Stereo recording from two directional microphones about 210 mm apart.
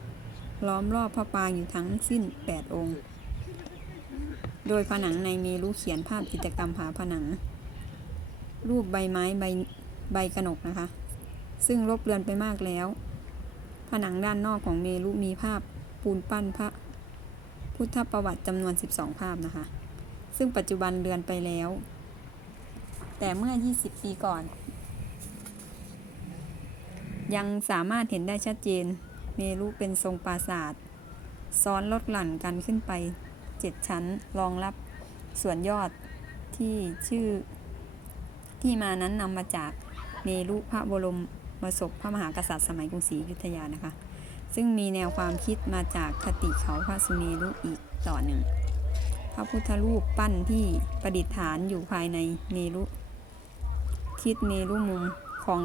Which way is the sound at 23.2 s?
20° right (ahead or behind).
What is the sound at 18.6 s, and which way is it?
A woman's voice, 15° right (ahead or behind).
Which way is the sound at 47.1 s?
20° right (ahead or behind).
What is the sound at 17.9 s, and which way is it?
A woman's voice, 20° right (ahead or behind).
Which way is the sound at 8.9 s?
20° right (ahead or behind).